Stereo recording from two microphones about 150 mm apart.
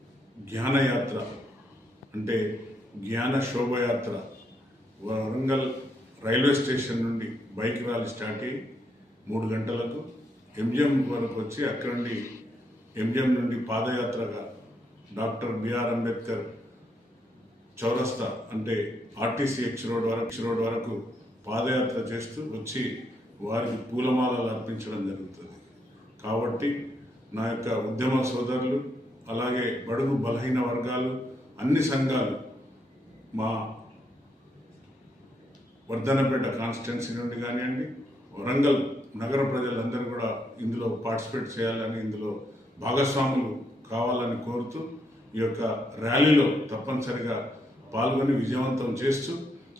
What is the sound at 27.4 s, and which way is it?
A man's voice, 20° right (ahead or behind).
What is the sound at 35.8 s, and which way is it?
A man's voice, 20° right (ahead or behind).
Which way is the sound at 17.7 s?
15° right (ahead or behind).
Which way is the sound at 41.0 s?
20° right (ahead or behind).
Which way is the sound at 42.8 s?
20° right (ahead or behind).